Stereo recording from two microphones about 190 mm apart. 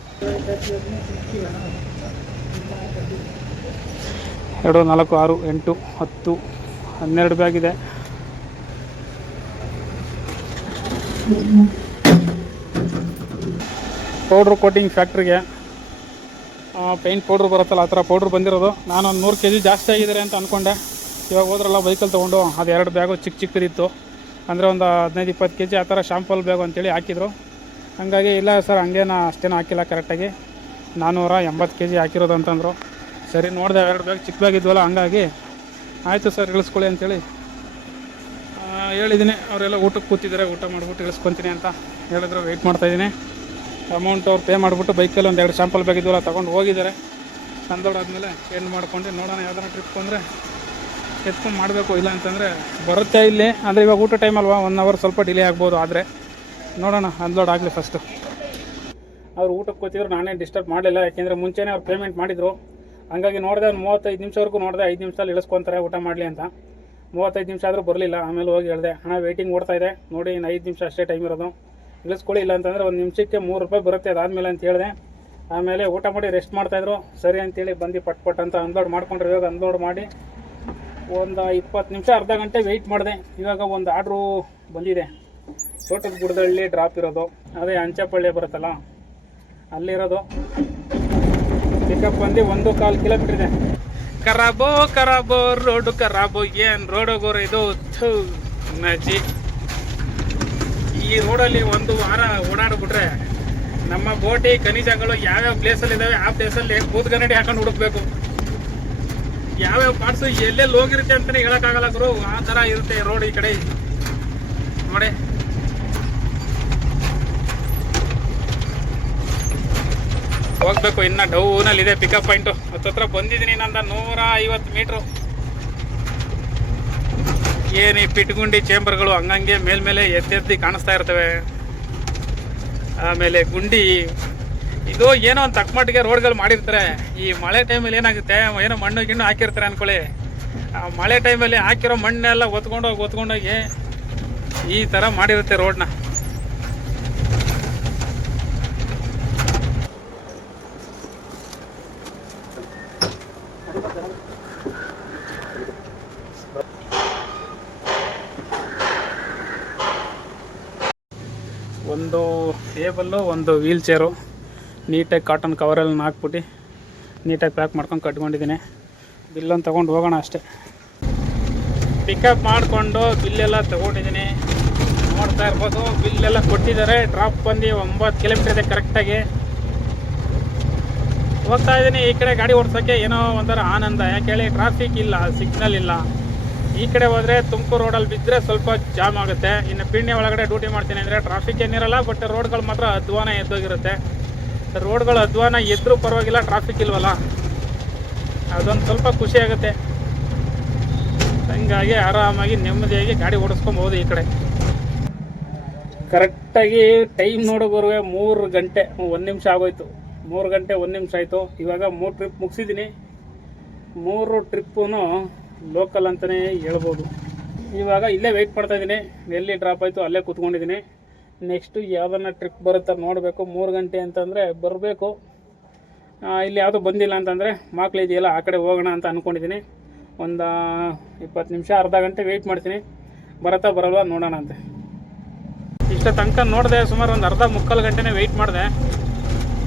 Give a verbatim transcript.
ಎರಡು ನಾಲ್ಕು ಆರು ಎಂಟು ಹತ್ತು ಹನ್ನೆರಡು ಬ್ಯಾಗ್ ಇದೆ. ಪೌಡ್ರು ಕೋಟಿಂಗ್ ಫ್ಯಾಕ್ಟ್ರಿಗೆ ಪೇಂಟ್ ಪೌಡ್ರ್ ಬರುತ್ತಲ್ಲ, ಆ ಥರ ಪೌಡ್ರ್ ಬಂದಿರೋದು. ನಾನು ಒಂದು ನೂರು ಕೆ ಜಿ ಜಾಸ್ತಿ ಆಗಿದ್ದಾರೆ ಅಂತ ಅಂದ್ಕೊಂಡೆ. ಇವಾಗ ಹೋದ್ರಲ್ಲ ಬೈಕಲ್ಲಿ ತೊಗೊಂಡು ಅದು ಎರಡು ಬ್ಯಾಗು ಚಿಕ್ಕ ಚಿಕ್ಕದಿತ್ತು, ಅಂದರೆ ಒಂದು ಹದಿನೈದು ಇಪ್ಪತ್ತು ಕೆ ಜಿ ಆ ಥರ ಶಾಂಪಲ್ ಬ್ಯಾಗು ಅಂತೇಳಿ ಹಾಕಿದರು. ಹಾಗಾಗಿ ಇಲ್ಲ ಸರ್ ಹಂಗೇನ ಅಷ್ಟೇನೂ ಹಾಕಿಲ್ಲ, ಕರೆಕ್ಟಾಗಿ ನಾನ್ನೂರ ಎಂಬತ್ತು ಕೆ ಜಿ ಹಾಕಿರೋದು ಅಂತಂದರು. ಸರಿ ನೋಡಿದೆ ಎರಡು ಬ್ಯಾಗ್ ಚಿಕ್ಕ ಬ್ಯಾಗ್ ಇದ್ವಲ್ಲ, ಹಂಗಾಗಿ ಆಯಿತು ಸರ್ ಇಳಿಸ್ಕೊಳ್ಳಿ ಅಂತೇಳಿ ಹೇಳಿದ್ದೀನಿ. ಅವರೆಲ್ಲ ಊಟಕ್ಕೆ ಕೂತಿದ್ದಾರೆ, ಊಟ ಮಾಡಿಬಿಟ್ಟು ಇಳಿಸ್ಕೊತೀನಿ ಅಂತ ಹೇಳಿದ್ರು. ವೆಯ್ಟ್ ಮಾಡ್ತಾಯಿದ್ದೀನಿ. ಅಮೌಂಟ್ ಅವ್ರು ಪೇ ಮಾಡಿಬಿಟ್ಟು ಬೈಕಲ್ಲಿ ಒಂದು ಎರಡು ಶಾಂಪಲ್ ಬ್ಯಾಗ್ ಇದ್ವಲ್ಲ ತೊಗೊಂಡು ಹೋಗಿದ್ದಾರೆ. ಸಂದೋಡಾದ್ಮೇಲೆ ಏನು ಮಾಡ್ಕೊಂಡು ನೋಡೋಣ, ಯಾವ್ದಾರ ಟ್ರಿಪ್ ಅಂದರೆ ಎತ್ಕೊಂಡು ಮಾಡಬೇಕು. ಇಲ್ಲ ಅಂತಂದರೆ ಬರುತ್ತೆ ಇಲ್ಲಿ, ಅಂದರೆ ಇವಾಗ ಊಟ ಟೈಮ್ ಅಲ್ವಾ, ಒನ್ ಅವರ್ ಸ್ವಲ್ಪ ಡಿಲೇ ಆಗ್ಬೋದು. ಆದರೆ ನೋಡೋಣ, ಅನ್ಲೋಡ್ ಆಗಲಿ ಫಸ್ಟು. ಅವ್ರು ಊಟಕ್ಕೆ ಕೂತಿದ್ರು, ನಾನೇ ಡಿಸ್ಟರ್ಬ್ ಮಾಡಲಿಲ್ಲ, ಯಾಕೆಂದರೆ ಮುಂಚೆನೇ ಅವ್ರು ಪೇಮೆಂಟ್ ಮಾಡಿದರು. ಹಂಗಾಗಿ ನೋಡಿದೆ ಒಂದು ಮೂವತ್ತೈದು ನಿಮಿಷವರೆಗೂ ನೋಡಿದೆ, ಐದು ನಿಮಿಷದಲ್ಲಿ ಇಳಿಸ್ಕೊತಾರೆ ಊಟ ಮಾಡಲಿ ಅಂತ. ಮೂವತ್ತೈದು ನಿಮಿಷ ಆದರೂ ಬರಲಿಲ್ಲ. ಆಮೇಲೆ ಹೋಗಿ ಹೇಳಿದೆ, ಹಣ ವೇಟಿಂಗ್ ಓಡ್ತಾ ಇದೆ ನೋಡಿ, ಇನ್ನು ಐದು ನಿಮಿಷ ಅಷ್ಟೇ ಟೈಮ್ ಇರೋದು, ಇಳಿಸ್ಕೊಳ್ಳಿ. ಇಲ್ಲ ಅಂತಂದರೆ ಒಂದು ನಿಮಿಷಕ್ಕೆ ಮೂರು ರೂಪಾಯಿ ಬರುತ್ತೆ ಅದಾದಮೇಲೆ ಅಂತ ಹೇಳಿದೆ. ಆಮೇಲೆ ಊಟ ಮಾಡಿ ರೆಸ್ಟ್ ಮಾಡ್ತಾಯಿದ್ರು. ಸರಿ ಅಂತೇಳಿ ಬಂದು ಪಟ್ ಪಟ್ ಅಂತ ಅನ್ಲೋಡ್ ಮಾಡ್ಕೊಂಡ್ರೆ, ಇವಾಗ ಅನ್ಲೋಡ್ ಮಾಡಿ ಒಂದು ಇಪ್ಪತ್ತು ನಿಮಿಷ ಅರ್ಧ ಗಂಟೆ ವೆಯ್ಟ್ ಮಾಡಿದೆ. ಇವಾಗ ಒಂದು ಆರ್ಡ್ರು ಬಂದಿದೆ, ತೋಟದ ಗುಡ್ಡದಲ್ಲಿ ಡ್ರಾಪ್ ಇರೋದು, ಅದೇ ಅಂಚಪಳ್ಳಿ ಬರುತ್ತಲ್ಲ ಅಲ್ಲಿರೋದು. ಪಿಕಪ್ ಬಂದು ಒಂದು ಕಾಲು ಕಿಲೋಮೀಟ್ರ್ ಇದೆ. ಖರಾಬೋ ಖರಾಬೋ ರೋಡು ಖರಾಬೋ, ಏನು ರೋಡು ಗೋರು ಇದು ನಜಿ. ಈ ರೋಡಲ್ಲಿ ಒಂದು ವಾರ ಓಡಾಡ್ಬಿಟ್ರೆ ನಮ್ಮ ಬೋಟಿ ಖನಿಜಗಳು ಯಾವ್ಯಾವ ಪ್ಲೇಸಲ್ಲಿ ಇದ್ದಾವೆ ಆ ಪ್ಲೇಸಲ್ಲಿ ಕೂತ್ಗನ್ನಡಿ ಹಾಕೊಂಡು ಹುಡುಕ್ಬೇಕು. ಯಾವ್ಯಾವ ಪಾರ್ಟ್ಸು ಎಲ್ಲೆಲ್ಲಿ ಹೋಗಿರುತ್ತೆ ಅಂತಲೇ ಹೇಳೋಕ್ಕಾಗಲ್ಲ ಗುರು, ಆ ಥರ ಇರುತ್ತೆ ರೋಡ್ ಈ ಕಡೆ ನೋಡಿ. ಹೋಗ್ಬೇಕು, ಇನ್ನು ಡೌನಲ್ಲಿ ಇದೆ ಪಿಕಪ್ ಪಾಯಿಂಟು. ಹತ್ತತ್ರ ಬಂದಿದ್ದೀನಿ, ನಂದ ನೂರ ಐವತ್ತು ಮೀಟ್ರು. ಏನು ಈ ಪಿಟ್ಗುಂಡಿ ಚೇಂಬರ್ಗಳು ಹಂಗಂಗೆ ಮೇಲ್ಮೇಲೆ ಎದ್ದೆದ್ದಿ ಕಾಣಿಸ್ತಾ ಇರ್ತವೆ. ಆಮೇಲೆ ಗುಂಡಿ ಇದು ಏನೋ ಒಂದು ತಕ್ಕಮಟ್ಟಿಗೆ ರೋಡ್ಗಳು ಮಾಡಿರ್ತಾರೆ. ಈ ಮಳೆ ಟೈಮಲ್ಲಿ ಏನಾಗುತ್ತೆ, ಏನೋ ಮಣ್ಣು ಗಿಣ್ಣು ಹಾಕಿರ್ತಾರೆ ಅಂದ್ಕೊಳ್ಳಿ, ಆ ಮಳೆ ಟೈಮಲ್ಲಿ ಹಾಕಿರೋ ಮಣ್ಣೆಲ್ಲ ಒತ್ಕೊಂಡೋಗಿ ಒತ್ಕೊಂಡೋಗಿ ಈ ಥರ ಮಾಡಿರುತ್ತೆ ರೋಡ್ನ. ಒಂದು ಟೇಬಲ್ಲು, ಒಂದು ವೀಲ್ ಚೇರು ನೀಟಾಗಿ ಕಾಟನ್ ಕವರಲ್ಲಿ ಹಾಕ್ಬಿಟ್ಟು ನೀಟಾಗಿ ಪ್ಯಾಕ್ ಮಾಡ್ಕೊಂಡು ಕಟ್ಕೊಂಡಿದ್ದೀನಿ. ಬಿಲ್ಲನ್ನು ತೊಗೊಂಡು ಹೋಗೋಣ ಅಷ್ಟೇ. ಪಿಕಪ್ ಮಾಡಿಕೊಂಡು ಬಿಲ್ಲೆಲ್ಲ ತೊಗೊಂಡಿದ್ದೀನಿ, ನೋಡ್ತಾ ಇರ್ಬೋದು. ಬಿಲ್ಲೆಲ್ಲ ಕೊಟ್ಟಿದ್ದಾರೆ. ಡ್ರಾಪ್ ಬಂದು ಒಂಬತ್ತು ಕಿಲೋಮೀಟರ್ ಇದೆ ಕರೆಕ್ಟಾಗಿ. ಹೋಗ್ತಾ ಇದ್ದೀನಿ. ಈ ಕಡೆ ಗಾಡಿ ಓಡಿಸೋಕ್ಕೆ ಏನೋ ಒಂಥರ ಆನಂದ, ಯಾಕೆ ಹೇಳಿ ಟ್ರಾಫಿಕ್ ಇಲ್ಲ, ಸಿಗ್ನಲ್ ಇಲ್ಲ. ಈ ಕಡೆ ಹೋದರೆ ತುಮಕೂರು ರೋಡಲ್ಲಿ ಬಿದ್ದರೆ ಸ್ವಲ್ಪ ಜಾಮ್ ಆಗುತ್ತೆ. ಇನ್ನು ಪಿಣ್ಣೆ ಒಳಗಡೆ ಡ್ಯೂಟಿ ಮಾಡ್ತೀನಿ ಅಂದರೆ ಟ್ರಾಫಿಕ್ ಏನಿರಲ್ಲ, ಬಟ್ ರೋಡ್ಗಳು ಮಾತ್ರ ಅಧ್ವಾನ ಎದ್ದೋಗಿರುತ್ತೆ. ರೋಡ್ಗಳು ಅಧ್ವಾನ ಎದ್ದರೂ ಪರವಾಗಿಲ್ಲ, ಟ್ರಾಫಿಕ್ ಇಲ್ವಲ್ಲ, ಅದೊಂದು ಸ್ವಲ್ಪ ಖುಷಿ ಆಗುತ್ತೆ. ಹಂಗಾಗಿ ಆರಾಮಾಗಿ ನೆಮ್ಮದಿಯಾಗಿ ಗಾಡಿ ಓಡಿಸ್ಕೊಬೋದು. ಈ ಕಡೆ ಕರೆಕ್ಟಾಗಿ ಟೈಮ್ ನೋಡೋವರೆಗೆ ಮೂರು ಗಂಟೆ ಒಂದು ನಿಮಿಷ ಆಗೋಯ್ತು. ಮೂರು ಗಂಟೆ ಒಂದು ನಿಮಿಷ ಆಯಿತು. ಇವಾಗ ಮೂರು ಟ್ರಿಪ್ ಮುಗಿಸಿದ್ದೀನಿ. ಮೂರು ಟ್ರಿಪ್ಪೂ ಲೋಕಲ್ ಅಂತಲೇ ಹೇಳ್ಬೋದು. ಇವಾಗ ಇಲ್ಲೇ ವೆಯ್ಟ್ ಮಾಡ್ತಾಯಿದ್ದೀನಿ. ಎಲ್ಲಿ ಡ್ರಾಪ್ ಆಯಿತು ಅಲ್ಲೇ ಕೂತ್ಕೊಂಡಿದ್ದೀನಿ. ನೆಕ್ಸ್ಟು ಯಾವ್ದನ್ನ ಟ್ರಿಪ್ ಬರುತ್ತೆ ನೋಡಬೇಕು. ಮೂರು ಗಂಟೆ ಅಂತಂದರೆ ಬರಬೇಕು. ಇಲ್ಲಿ ಯಾವುದೂ ಬಂದಿಲ್ಲ ಅಂತಂದರೆ ಮಕ್ಳು ಇದೆಯಲ್ಲ ಆ ಕಡೆ ಹೋಗೋಣ ಅಂತ ಅಂದ್ಕೊಂಡಿದ್ದೀನಿ. ಒಂದು ಇಪ್ಪತ್ತು ನಿಮಿಷ ಅರ್ಧ ಗಂಟೆ ವೆಯ್ಟ್ ಮಾಡ್ತೀನಿ. ಬರತ್ತಾ ಬರಲ್ವಾ ನೋಡೋಣ ಅಂತೆ. ಇಷ್ಟ ತನಕ ನೋಡಿದೆ, ಸುಮಾರು ಒಂದು ಅರ್ಧ ಮುಕ್ಕಾಲು ಗಂಟೆನೇ ವೆಯ್ಟ್ ಮಾಡಿದೆ.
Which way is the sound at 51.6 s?
50° right (ahead or behind).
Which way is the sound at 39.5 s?
50° right (ahead or behind).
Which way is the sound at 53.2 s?
5° right (ahead or behind).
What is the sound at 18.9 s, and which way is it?
Speech, 30° right (ahead or behind).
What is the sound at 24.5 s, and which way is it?
Speech, 5° left (ahead or behind).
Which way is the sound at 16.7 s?
30° right (ahead or behind).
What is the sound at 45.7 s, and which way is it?
Speech, 5° right (ahead or behind).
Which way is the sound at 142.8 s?
35° left (ahead or behind).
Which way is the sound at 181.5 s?
Centre (ahead or behind).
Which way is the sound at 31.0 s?
5° right (ahead or behind).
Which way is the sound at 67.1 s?
Centre (ahead or behind).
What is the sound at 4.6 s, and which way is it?
Speech, centre (ahead or behind).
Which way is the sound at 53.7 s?
15° left (ahead or behind).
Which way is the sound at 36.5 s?
50° right (ahead or behind).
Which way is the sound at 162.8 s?
Centre (ahead or behind).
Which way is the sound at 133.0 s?
20° left (ahead or behind).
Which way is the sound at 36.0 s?
30° right (ahead or behind).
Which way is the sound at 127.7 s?
15° left (ahead or behind).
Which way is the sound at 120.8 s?
25° left (ahead or behind).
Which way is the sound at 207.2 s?
Centre (ahead or behind).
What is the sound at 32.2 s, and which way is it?
Speech, 40° right (ahead or behind).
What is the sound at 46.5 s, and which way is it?
Speech, 30° right (ahead or behind).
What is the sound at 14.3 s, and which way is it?
Speech, 15° right (ahead or behind).